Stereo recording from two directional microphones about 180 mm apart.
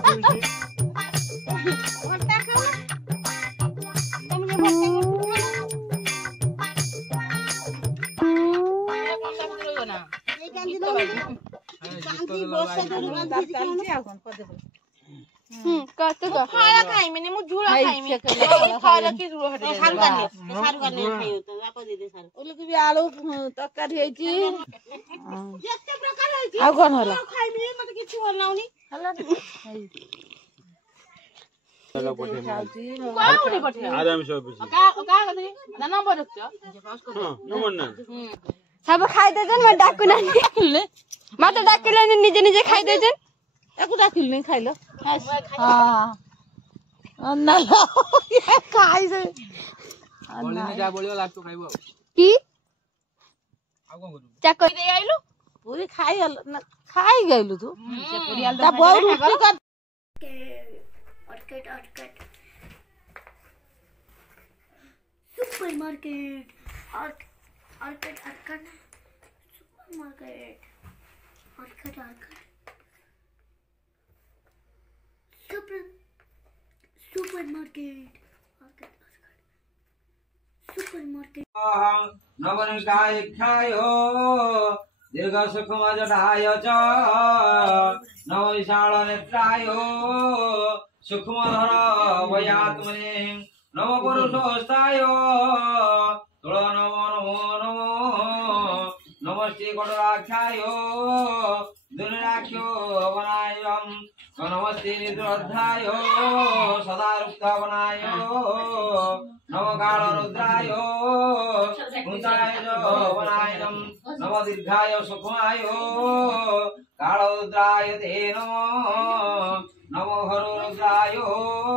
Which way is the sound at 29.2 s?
Centre (ahead or behind).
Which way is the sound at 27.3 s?
45° left (ahead or behind).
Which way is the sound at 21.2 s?
45° left (ahead or behind).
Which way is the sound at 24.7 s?
50° left (ahead or behind).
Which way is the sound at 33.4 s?
10° left (ahead or behind).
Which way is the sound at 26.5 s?
30° left (ahead or behind).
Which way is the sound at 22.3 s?
20° left (ahead or behind).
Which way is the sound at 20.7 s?
50° left (ahead or behind).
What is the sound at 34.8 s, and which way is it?
A woman's voice, 20° left (ahead or behind).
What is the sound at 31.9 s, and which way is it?
Speech, 15° right (ahead or behind).